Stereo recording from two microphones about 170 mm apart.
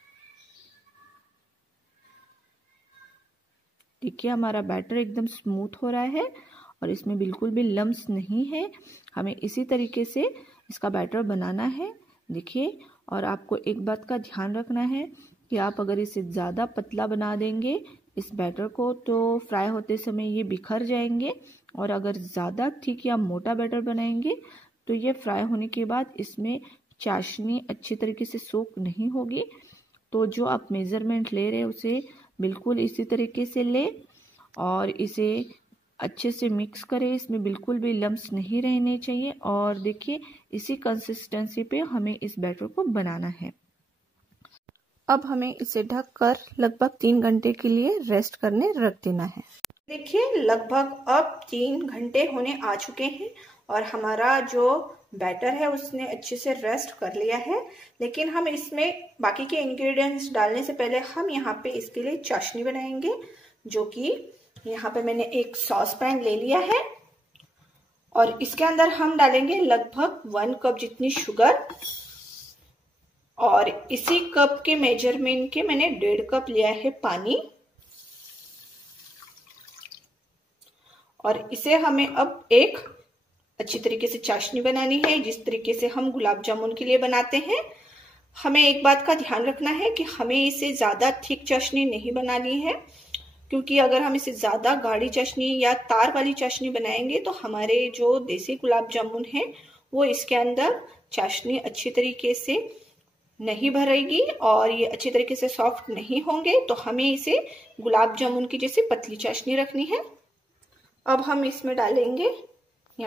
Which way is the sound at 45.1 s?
15° right (ahead or behind).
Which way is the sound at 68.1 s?
10° right (ahead or behind).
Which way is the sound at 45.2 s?
15° right (ahead or behind).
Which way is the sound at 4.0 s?
10° left (ahead or behind).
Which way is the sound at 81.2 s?
5° right (ahead or behind).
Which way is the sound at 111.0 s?
Centre (ahead or behind).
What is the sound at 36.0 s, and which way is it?
Speech, 5° left (ahead or behind).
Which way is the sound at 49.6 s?
Centre (ahead or behind).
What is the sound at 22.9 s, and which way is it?
Speech, 10° left (ahead or behind).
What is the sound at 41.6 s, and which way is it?
Speech, 15° left (ahead or behind).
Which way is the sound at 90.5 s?
Centre (ahead or behind).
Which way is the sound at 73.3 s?
5° right (ahead or behind).